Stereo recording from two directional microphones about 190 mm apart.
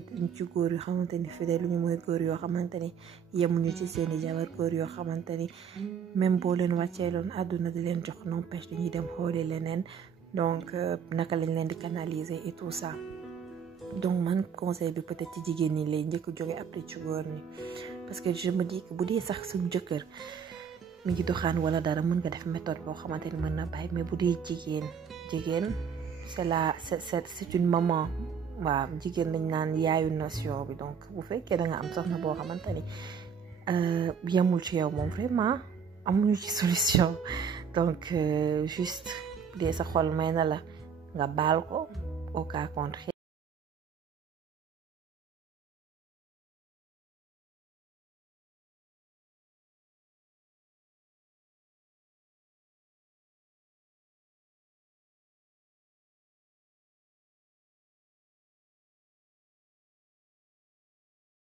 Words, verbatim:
ci góor yu xamante ni fidèle ñu mooy góor yoo xamante ni yemuñu ci seeni jabar góor yoo xamante ni même boo leen wàccee loon àdduna di leen jox n'empêche dañuy dem xooli leneen donc naka lañ leen di canaliser et tout ça donc man conseil bi peut-être ci jigéen ñi lay njëkk jóge après ci góor ñi parce que je me dis que bu dee sax suñu jëkkër mi ngi doxaan wala dara mën nga def méthode boo xamante ni mën na bàyyi mais bu dee jigéen jigéen c'est la c'est c'est une maman waaw jigéen lañ naan yaayu nation bi donc bu fekkee da nga am soxna boo xamante ni yemul ci yow moom vraiment amuñu ci solution donc euh, juste dee sa xol may na la nga baal ko au cas contraire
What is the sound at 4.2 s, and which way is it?
Speech, 35° right (ahead or behind).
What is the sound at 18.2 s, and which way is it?
Speech, 25° right (ahead or behind).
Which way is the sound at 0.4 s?
35° right (ahead or behind).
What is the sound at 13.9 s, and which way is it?
Speech, 25° right (ahead or behind).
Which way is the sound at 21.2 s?
25° right (ahead or behind).